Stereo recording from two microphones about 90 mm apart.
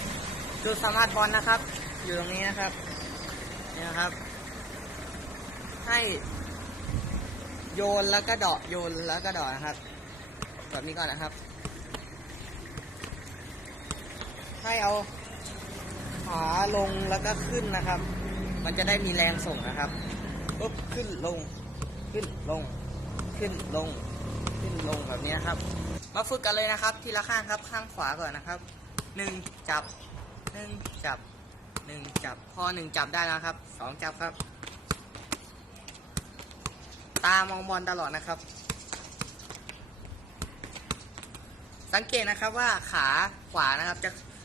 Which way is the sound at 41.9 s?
25° left (ahead or behind).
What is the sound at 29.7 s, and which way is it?
A woman's voice, 35° left (ahead or behind).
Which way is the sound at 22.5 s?
25° left (ahead or behind).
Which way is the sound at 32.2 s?
25° left (ahead or behind).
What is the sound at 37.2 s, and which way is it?
A man's voice, 25° left (ahead or behind).